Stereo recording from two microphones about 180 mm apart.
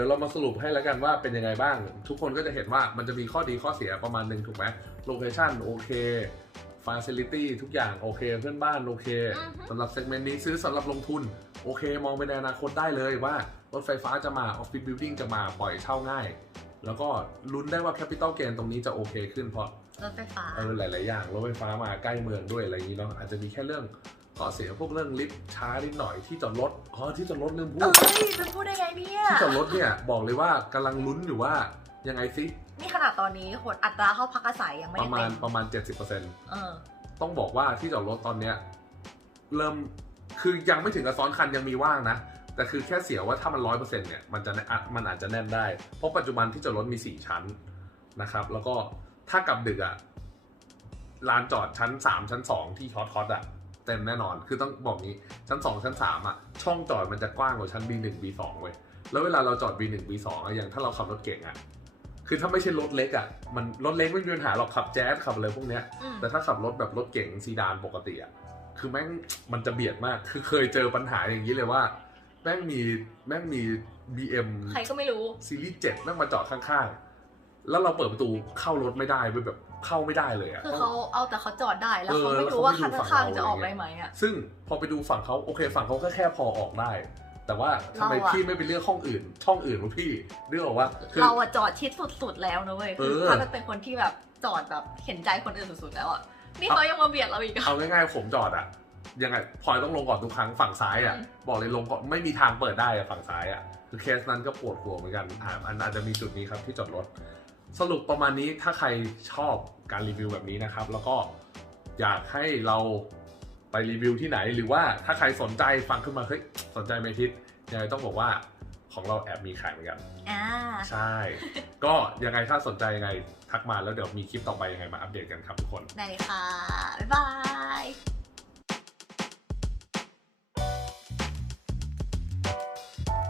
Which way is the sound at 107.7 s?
15° left (ahead or behind).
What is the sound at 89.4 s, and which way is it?
Speech, 15° left (ahead or behind).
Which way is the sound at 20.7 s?
20° left (ahead or behind).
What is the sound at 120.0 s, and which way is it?
Speech, centre (ahead or behind).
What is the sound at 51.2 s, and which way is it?
Speech, 15° left (ahead or behind).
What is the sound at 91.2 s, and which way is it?
Speech, 10° right (ahead or behind).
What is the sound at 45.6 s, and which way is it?
Speech, centre (ahead or behind).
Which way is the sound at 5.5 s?
Centre (ahead or behind).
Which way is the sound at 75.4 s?
15° left (ahead or behind).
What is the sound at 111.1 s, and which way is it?
Music, centre (ahead or behind).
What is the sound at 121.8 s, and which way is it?
Speech, 15° left (ahead or behind).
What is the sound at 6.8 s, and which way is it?
Speech, 15° left (ahead or behind).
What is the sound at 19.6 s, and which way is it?
Speech, 5° right (ahead or behind).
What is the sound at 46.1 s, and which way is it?
Speech, 15° left (ahead or behind).